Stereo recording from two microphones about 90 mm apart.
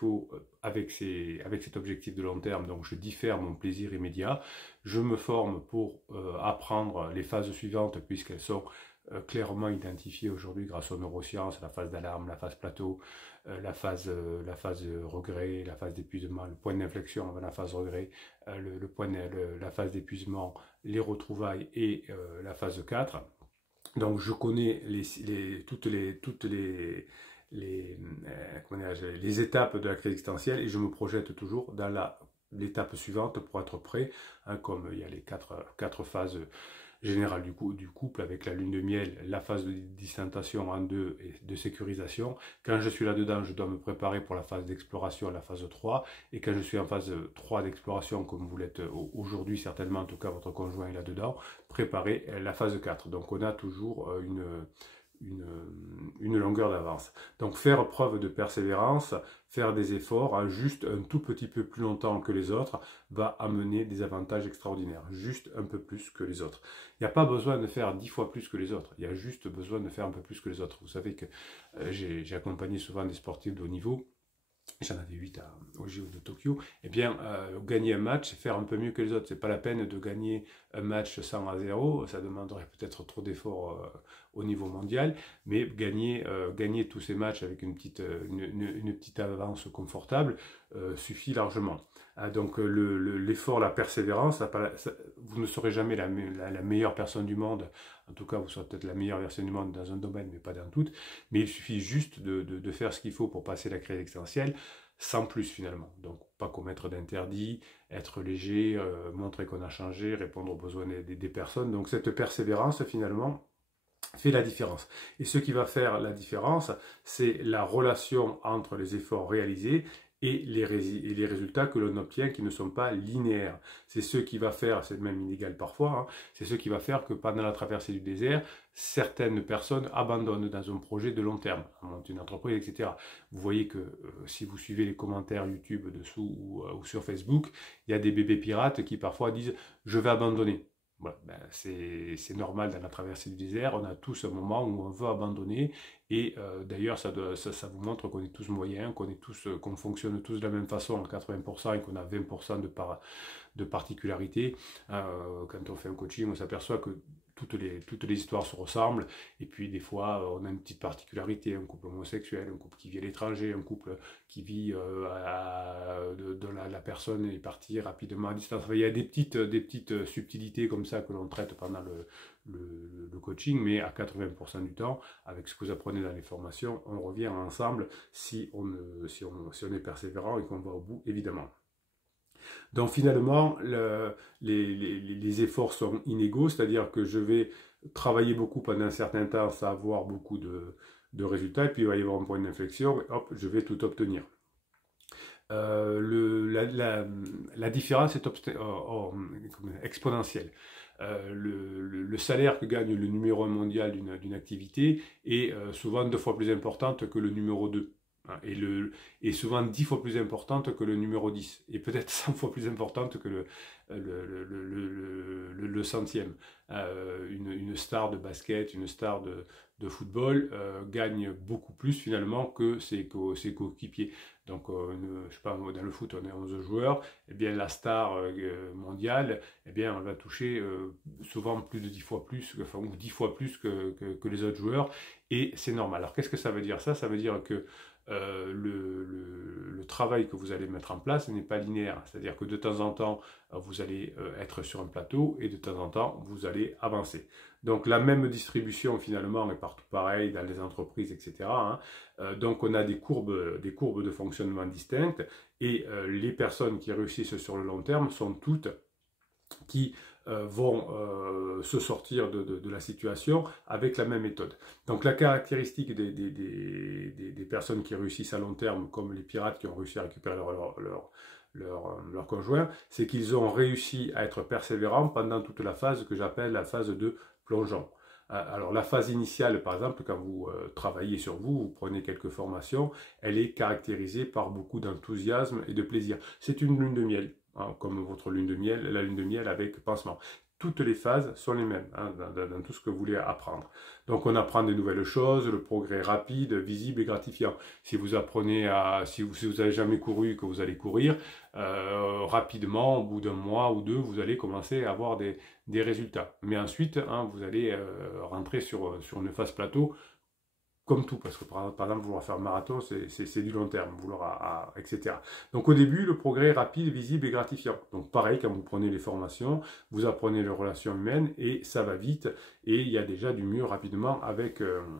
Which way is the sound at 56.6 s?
45° right (ahead or behind).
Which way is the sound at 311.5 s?
45° right (ahead or behind).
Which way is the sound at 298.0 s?
20° right (ahead or behind).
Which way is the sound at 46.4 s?
15° right (ahead or behind).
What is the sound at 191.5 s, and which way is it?
Speech, 50° right (ahead or behind).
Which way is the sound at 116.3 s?
40° right (ahead or behind).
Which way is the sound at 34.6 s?
20° right (ahead or behind).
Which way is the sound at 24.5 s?
45° right (ahead or behind).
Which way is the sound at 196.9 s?
25° right (ahead or behind).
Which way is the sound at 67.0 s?
20° right (ahead or behind).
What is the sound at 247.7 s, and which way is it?
Speech, 35° right (ahead or behind).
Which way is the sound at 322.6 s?
55° right (ahead or behind).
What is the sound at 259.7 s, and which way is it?
Speech, 45° right (ahead or behind).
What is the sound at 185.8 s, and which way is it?
Speech, 45° right (ahead or behind).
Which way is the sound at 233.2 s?
15° right (ahead or behind).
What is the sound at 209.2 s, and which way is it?
Speech, 10° right (ahead or behind).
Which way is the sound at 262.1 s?
45° right (ahead or behind).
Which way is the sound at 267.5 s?
30° right (ahead or behind).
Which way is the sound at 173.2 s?
10° right (ahead or behind).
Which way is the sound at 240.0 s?
5° right (ahead or behind).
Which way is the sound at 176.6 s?
35° right (ahead or behind).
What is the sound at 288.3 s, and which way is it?
Speech, 50° right (ahead or behind).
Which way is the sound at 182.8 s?
35° right (ahead or behind).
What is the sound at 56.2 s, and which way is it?
Speech, 55° right (ahead or behind).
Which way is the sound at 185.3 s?
35° right (ahead or behind).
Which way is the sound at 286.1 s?
60° right (ahead or behind).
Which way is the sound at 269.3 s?
45° right (ahead or behind).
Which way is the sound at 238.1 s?
10° right (ahead or behind).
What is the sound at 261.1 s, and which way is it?
Speech, 30° right (ahead or behind).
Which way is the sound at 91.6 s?
40° right (ahead or behind).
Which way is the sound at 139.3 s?
10° right (ahead or behind).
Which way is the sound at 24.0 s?
35° right (ahead or behind).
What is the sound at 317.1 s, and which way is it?
Speech, 60° right (ahead or behind).